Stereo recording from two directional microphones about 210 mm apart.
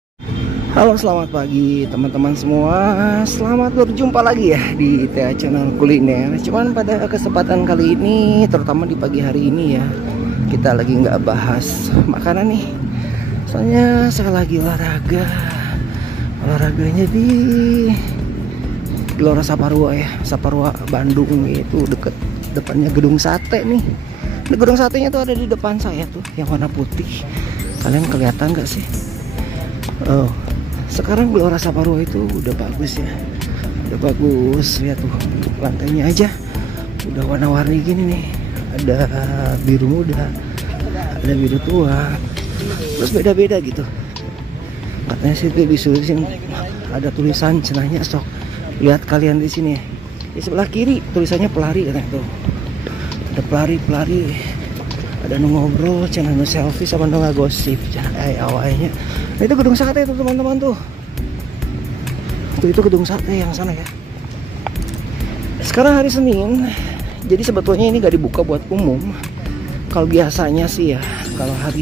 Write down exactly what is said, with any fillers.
Halo, selamat pagi teman-teman semua. Selamat berjumpa lagi ya di T A Channel Kuliner. Cuman pada kesempatan kali ini, terutama di pagi hari ini ya, kita lagi nggak bahas makanan nih. Soalnya saya lagi olahraga. Olahraganya di Gelora Saparua ya, Saparua Bandung itu, deket depannya gedung sate nih. Gedung satenya tuh ada di depan saya tuh, yang warna putih. Kalian kelihatan nggak sih? Oh. Sekarang Gelora Saparua itu udah bagus ya, udah bagus. Lihat tuh lantainya aja udah warna-warni gini nih, ada biru muda, ada biru tua, terus beda-beda gitu. Katanya situ disulisin ada tulisan cenahnya sok. Lihat kalian di sini di sebelah kiri tulisannya pelari katanya tuh, ada pelari-pelari, ada nu ngobrol, cenah nu selfie sama nu ngagosip, cenah ai awalnya. Nah, itu gedung sate tuh teman-teman tuh. Tuh itu gedung sate yang sana ya. Sekarang hari Senin, jadi sebetulnya ini gak dibuka buat umum. Kalau biasanya sih ya, kalau hari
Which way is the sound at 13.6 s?
10° right (ahead or behind).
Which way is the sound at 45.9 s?
30° right (ahead or behind).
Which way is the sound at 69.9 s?
15° right (ahead or behind).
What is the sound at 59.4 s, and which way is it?
Speech, 25° right (ahead or behind).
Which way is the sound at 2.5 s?
15° right (ahead or behind).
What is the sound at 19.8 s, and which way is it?
Speech, 30° right (ahead or behind).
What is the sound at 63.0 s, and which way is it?
Speech, 20° right (ahead or behind).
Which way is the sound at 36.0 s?
30° right (ahead or behind).